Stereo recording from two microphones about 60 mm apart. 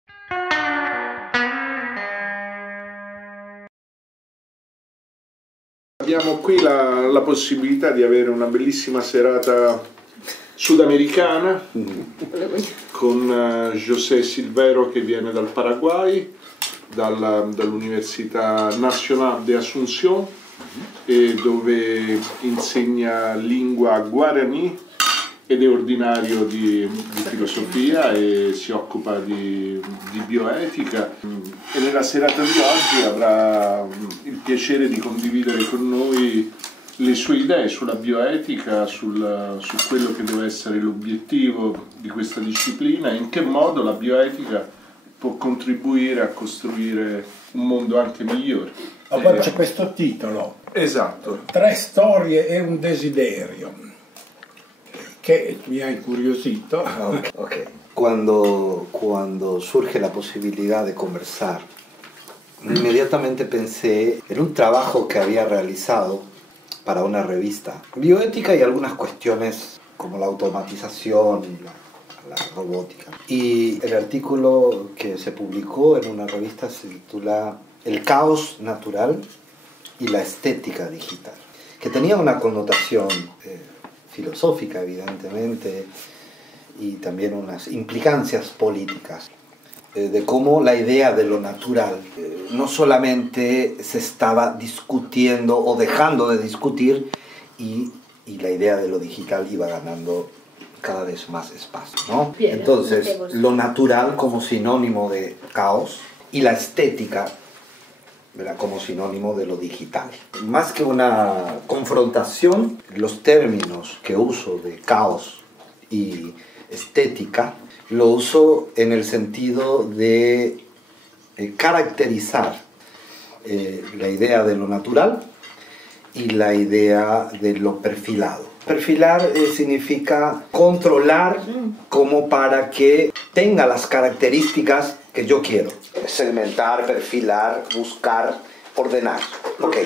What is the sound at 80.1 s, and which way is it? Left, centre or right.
Speech, centre.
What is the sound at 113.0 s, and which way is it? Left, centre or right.
Speech, centre.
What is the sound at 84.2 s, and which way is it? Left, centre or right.
Speech, centre.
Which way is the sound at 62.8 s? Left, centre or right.
Centre.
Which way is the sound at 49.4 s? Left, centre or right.
Right.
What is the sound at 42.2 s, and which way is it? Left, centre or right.
Cutlery, centre.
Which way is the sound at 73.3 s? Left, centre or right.
Centre.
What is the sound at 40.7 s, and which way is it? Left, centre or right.
Cutlery, centre.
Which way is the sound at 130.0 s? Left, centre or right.
Centre.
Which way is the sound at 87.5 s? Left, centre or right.
Centre.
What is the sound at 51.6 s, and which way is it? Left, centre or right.
Speech, right.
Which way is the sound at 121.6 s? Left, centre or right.
Centre.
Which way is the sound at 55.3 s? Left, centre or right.
Centre.